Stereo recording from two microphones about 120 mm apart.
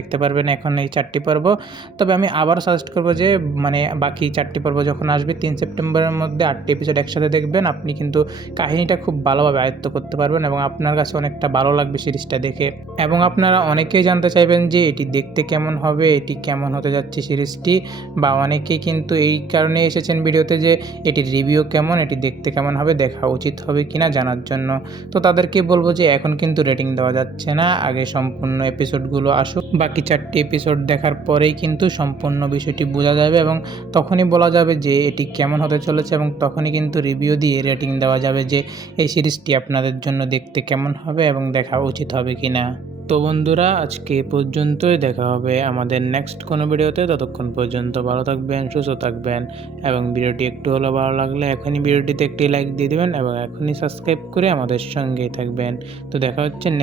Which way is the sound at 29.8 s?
60° right (ahead or behind).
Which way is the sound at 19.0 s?
35° right (ahead or behind).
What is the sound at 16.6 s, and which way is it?
Speech, 20° right (ahead or behind).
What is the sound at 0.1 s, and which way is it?
Speech, 45° right (ahead or behind).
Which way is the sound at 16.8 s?
35° right (ahead or behind).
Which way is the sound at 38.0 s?
35° right (ahead or behind).